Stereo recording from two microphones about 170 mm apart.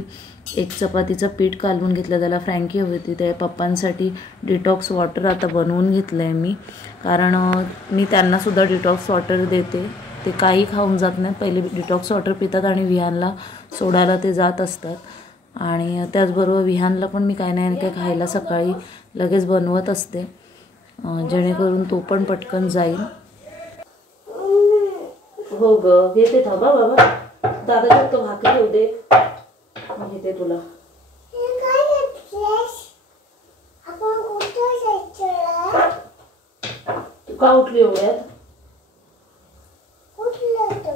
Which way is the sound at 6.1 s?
20° left (ahead or behind).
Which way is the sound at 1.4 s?
25° left (ahead or behind).